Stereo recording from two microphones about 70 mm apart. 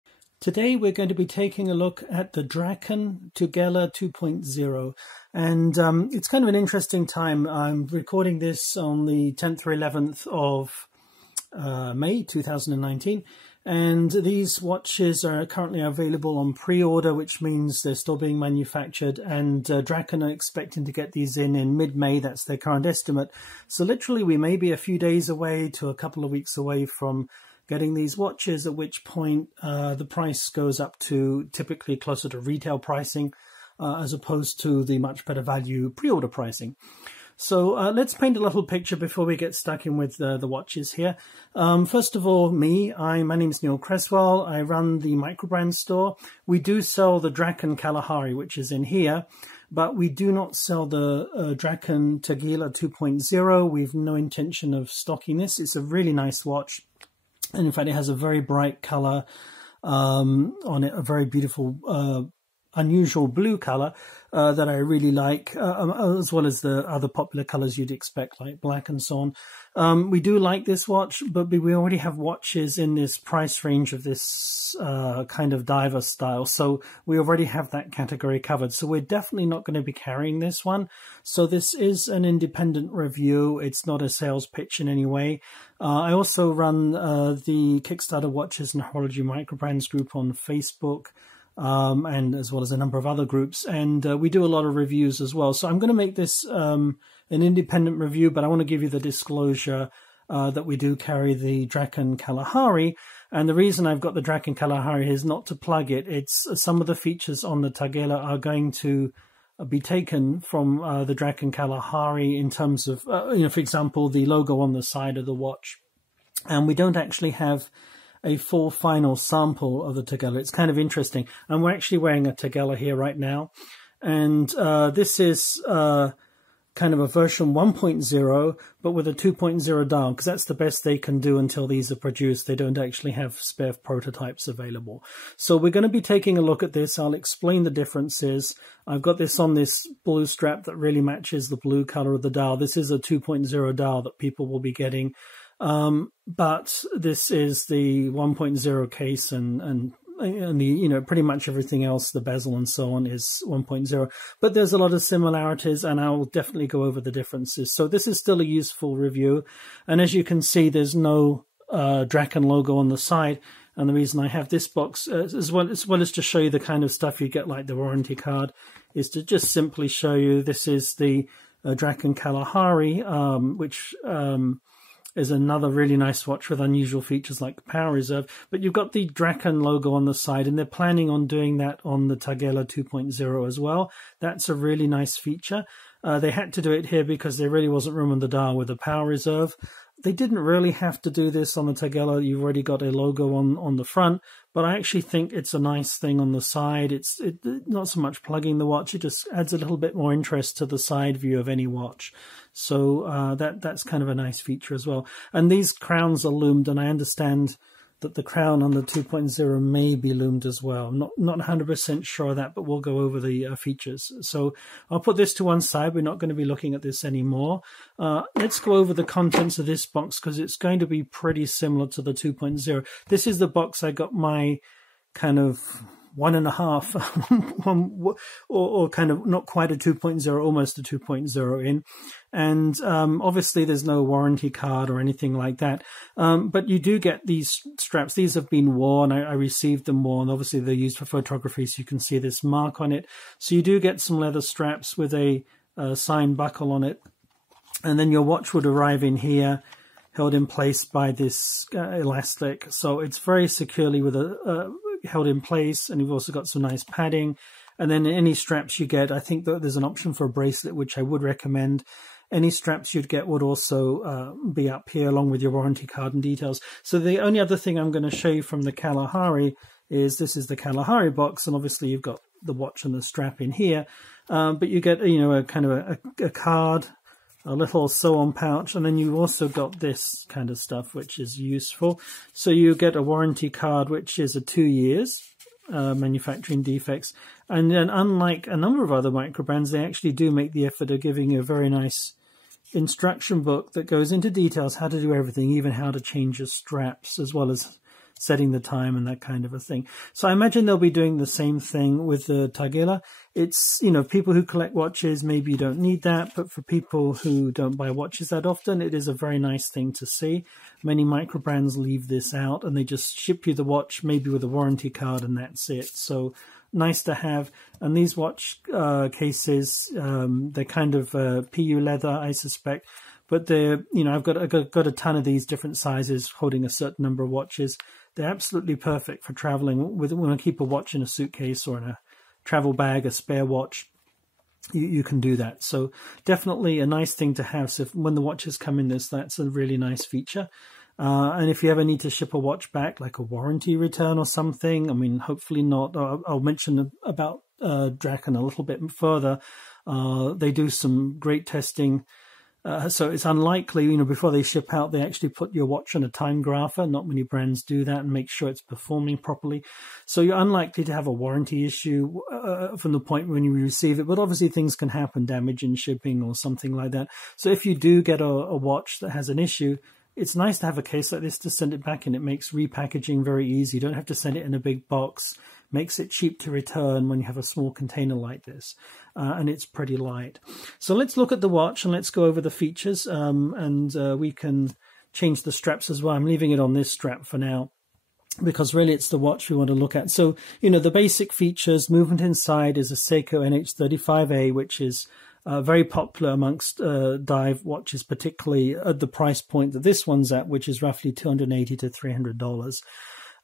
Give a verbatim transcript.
Today we're going to be taking a look at the Draken Tugela two point oh, and um, it's kind of an interesting time. I'm recording this on the tenth or eleventh of uh, May two thousand nineteen, and these watches are currently available on pre-order, which means they're still being manufactured, and uh, Draken are expecting to get these in in mid-May. That's their current estimate. So literally we may be a few days away to a couple of weeks away from getting these watches, at which point uh, the price goes up to typically closer to retail pricing uh, as opposed to the much better value pre-order pricing. So uh, let's paint a little picture before we get stuck in with uh, the watches here. Um, first of all, me, I, my name is Neil Cresswell. I run the Microbrand store. We do sell the Draken Kalahari, which is in here, but we do not sell the uh, Draken Tugela two point oh. We've no intention of stocking this. It's a really nice watch. And in fact, it has a very bright color um, on it, a very beautiful, uh, unusual blue color uh, that I really like, uh, as well as the other popular colors you'd expect, like black and so on. Um, we do like this watch, but we already have watches in this price range of this uh, kind of diver style. So we already have that category covered. So we're definitely not going to be carrying this one. So this is an independent review. It's not a sales pitch in any way. Uh, I also run uh, the Kickstarter Watches and Horology Microbrands group on Facebook, um, and as well as a number of other groups. And uh, we do a lot of reviews as well. So I'm going to make this um, an independent review, but I want to give you the disclosure uh, that we do carry the Draken Kalahari. And the reason I've got the Draken Kalahari is not to plug it. It's uh, some of the features on the Tugela are going to be taken from uh, the Draken Kalahari in terms of, uh, you know, for example, the logo on the side of the watch. And we don't actually have a full final sample of the Tugela. It's kind of interesting. And we're actually wearing a Tugela here right now. And uh, this is uh, kind of a version one point oh, but with a two point oh dial, because that's the best they can do until these are produced. They don't actually have spare prototypes available. So we're going to be taking a look at this. I'll explain the differences. I've got this on this blue strap that really matches the blue color of the dial. This is a two point oh dial that people will be getting. Um, but this is the one point oh case, and, and, and the, you know, pretty much everything else, the bezel and so on, is one point oh. But there's a lot of similarities, and I'll definitely go over the differences. So this is still a useful review. And as you can see, there's no uh, Draken logo on the side. And the reason I have this box, uh, as well as well as to show you the kind of stuff you get, like the warranty card, is to just simply show you this is the uh, Draken Kalahari, um, which um, is another really nice watch with unusual features like power reserve. But you've got the Draken logo on the side, and they're planning on doing that on the Tugela two point oh as well. That's a really nice feature. Uh, they had to do it here because there really wasn't room on the dial with the power reserve. They didn't really have to do this on the Tugela. You've already got a logo on, on the front, but I actually think it's a nice thing on the side. It's it, not so much plugging the watch. It just adds a little bit more interest to the side view of any watch. So uh, that that's kind of a nice feature as well. And these crowns are loomed, and I understand that the crown on the two point oh may be loomed as well. I'm not, not one hundred percent sure of that, but we'll go over the uh, features. So I'll put this to one side. We're not going to be looking at this anymore. Uh, let's go over the contents of this box because it's going to be pretty similar to the two point oh. This is the box I got my kind of one and a half one, or, or kind of not quite a two point oh, almost a two point oh in. And um, obviously there's no warranty card or anything like that. Um, but you do get these straps. These have been worn. I, I received them worn. Obviously they're used for photography, so you can see this mark on it. So you do get some leather straps with a, a signed buckle on it. And then your watch would arrive in here, held in place by this uh, elastic. So it's very securely with a... Uh, held in place, and you've also got some nice padding. And then any straps you get, I think that there's an option for a bracelet, which I would recommend. Any straps you'd get would also uh, be up here along with your warranty card and details. So the only other thing I'm going to show you from the Kalahari is this is the Kalahari box, and obviously you've got the watch and the strap in here, um, but you get, you know, a kind of a, a card, a little sew-on pouch, and then you've also got this kind of stuff which is useful. So you get a warranty card which is a two years uh, manufacturing defects, and then unlike a number of other micro brands, they actually do make the effort of giving you a very nice instruction book that goes into details how to do everything, even how to change your straps as well as setting the time and that kind of a thing. So I imagine they'll be doing the same thing with the Tagela. It's, you know, people who collect watches, maybe you don't need that, but for people who don't buy watches that often, it is a very nice thing to see. Many micro brands leave this out and they just ship you the watch, maybe with a warranty card, and that's it. So nice to have. And these watch uh, cases, um, they're kind of uh, P U leather, I suspect. But they're, you know, I've got, I've got, got a ton of these different sizes holding a certain number of watches. They're absolutely perfect for traveling with. When I keep a watch in a suitcase or in a travel bag, a spare watch, you, you can do that. So definitely a nice thing to have. So if, when the watches come in this, that's a really nice feature. Uh, and if you ever need to ship a watch back, like a warranty return or something, I mean, hopefully not. I'll, I'll mention about uh, Draken a little bit further. Uh, they do some great testing. Uh, so it's unlikely, you know, before they ship out, they actually put your watch on a time grapher. Not many brands do that and make sure it's performing properly. So you're unlikely to have a warranty issue uh, from the point when you receive it. But obviously things can happen, damage in shipping or something like that. So if you do get a, a watch that has an issue, it's nice to have a case like this to send it back in. It makes repackaging very easy. You don't have to send it in a big box. Makes it cheap to return when you have a small container like this. Uh, and it's pretty light. So let's look at the watch and let's go over the features. Um, and uh, we can change the straps as well. I'm leaving it on this strap for now, because really it's the watch we want to look at. So, you know, the basic features, movement inside is a Seiko N H thirty-five A, which is uh, very popular amongst uh, dive watches, particularly at the price point that this one's at, which is roughly two hundred eighty to three hundred dollars.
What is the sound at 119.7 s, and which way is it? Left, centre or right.
Speech, left.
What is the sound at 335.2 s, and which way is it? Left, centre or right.
Speech, left.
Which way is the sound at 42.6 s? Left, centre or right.
Left.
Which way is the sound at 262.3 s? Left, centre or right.
Left.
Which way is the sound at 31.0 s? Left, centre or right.
Left.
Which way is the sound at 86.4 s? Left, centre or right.
Left.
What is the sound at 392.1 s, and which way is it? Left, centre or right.
Speech, left.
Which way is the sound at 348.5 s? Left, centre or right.
Left.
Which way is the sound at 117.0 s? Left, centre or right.
Left.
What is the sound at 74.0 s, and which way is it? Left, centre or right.
Speech, left.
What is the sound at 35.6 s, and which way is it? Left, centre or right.
Speech, left.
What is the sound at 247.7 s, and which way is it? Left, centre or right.
Speech, left.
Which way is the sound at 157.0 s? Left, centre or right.
Left.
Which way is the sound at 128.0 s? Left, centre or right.
Left.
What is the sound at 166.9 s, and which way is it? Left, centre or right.
Speech, left.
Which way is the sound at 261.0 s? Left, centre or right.
Left.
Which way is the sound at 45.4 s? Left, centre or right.
Left.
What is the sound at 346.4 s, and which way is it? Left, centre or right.
Speech, left.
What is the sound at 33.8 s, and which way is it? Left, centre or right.
Speech, left.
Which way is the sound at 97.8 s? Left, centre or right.
Left.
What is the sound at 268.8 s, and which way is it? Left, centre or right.
Speech, left.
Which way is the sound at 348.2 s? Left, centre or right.
Left.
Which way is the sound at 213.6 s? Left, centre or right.
Left.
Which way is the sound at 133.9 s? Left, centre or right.
Left.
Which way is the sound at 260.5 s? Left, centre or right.
Left.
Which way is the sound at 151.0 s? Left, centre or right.
Left.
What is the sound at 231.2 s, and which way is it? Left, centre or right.
Speech, left.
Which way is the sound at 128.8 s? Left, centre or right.
Left.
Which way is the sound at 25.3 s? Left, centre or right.
Left.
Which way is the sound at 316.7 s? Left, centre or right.
Left.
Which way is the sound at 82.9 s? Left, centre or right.
Left.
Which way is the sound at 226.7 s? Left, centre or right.
Left.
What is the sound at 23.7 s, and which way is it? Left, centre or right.
Speech, left.